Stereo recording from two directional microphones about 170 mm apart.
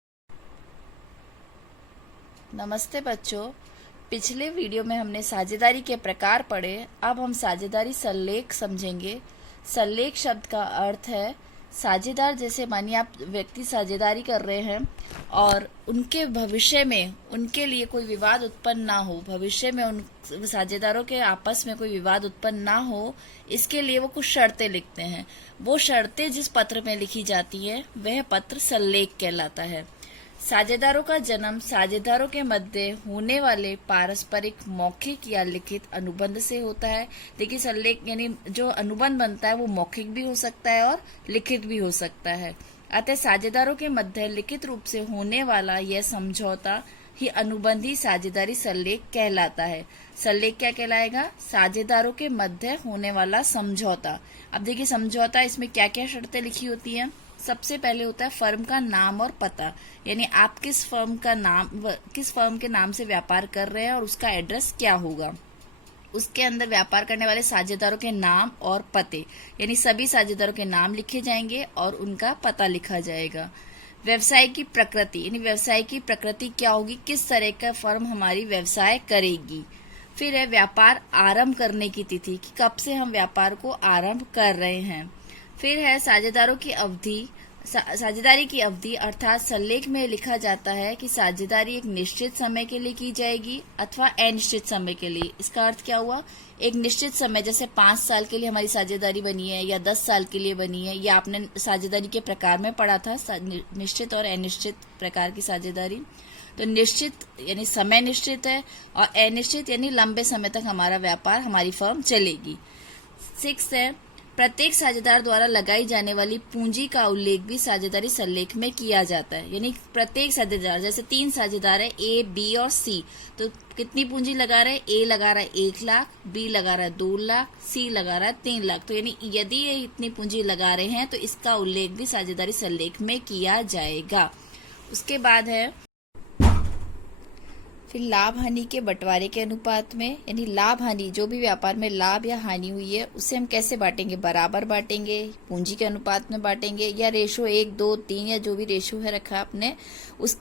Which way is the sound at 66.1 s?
55° left (ahead or behind).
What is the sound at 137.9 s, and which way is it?
A woman's voice, 35° left (ahead or behind).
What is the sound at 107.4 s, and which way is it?
A woman's voice, 55° left (ahead or behind).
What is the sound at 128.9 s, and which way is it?
A woman's voice, 60° left (ahead or behind).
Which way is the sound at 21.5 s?
90° left.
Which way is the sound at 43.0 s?
65° left (ahead or behind).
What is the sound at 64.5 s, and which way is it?
A woman's voice, 50° left (ahead or behind).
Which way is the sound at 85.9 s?
55° left (ahead or behind).